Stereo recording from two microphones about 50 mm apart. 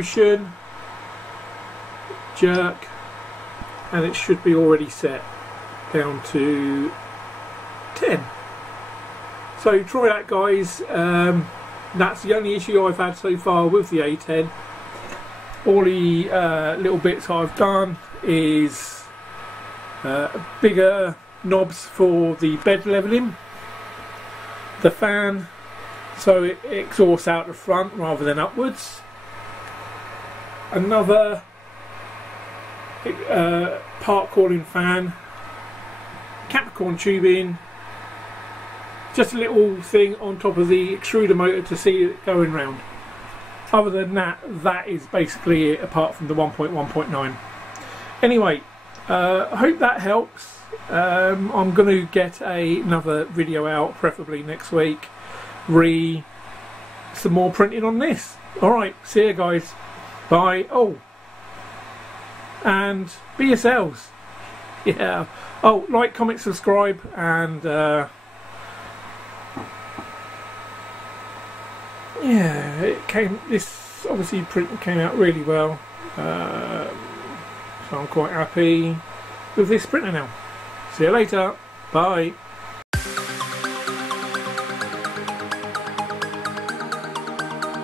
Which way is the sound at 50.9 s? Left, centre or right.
Right.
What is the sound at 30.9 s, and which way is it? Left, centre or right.
Speech, centre.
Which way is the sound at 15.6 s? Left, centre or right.
Centre.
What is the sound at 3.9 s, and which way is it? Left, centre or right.
Speech, centre.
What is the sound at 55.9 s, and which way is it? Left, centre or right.
Speech, centre.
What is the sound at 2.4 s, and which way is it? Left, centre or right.
Speech, centre.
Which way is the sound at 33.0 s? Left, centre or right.
Centre.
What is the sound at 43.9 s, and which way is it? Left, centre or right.
Speech, right.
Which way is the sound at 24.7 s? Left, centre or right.
Centre.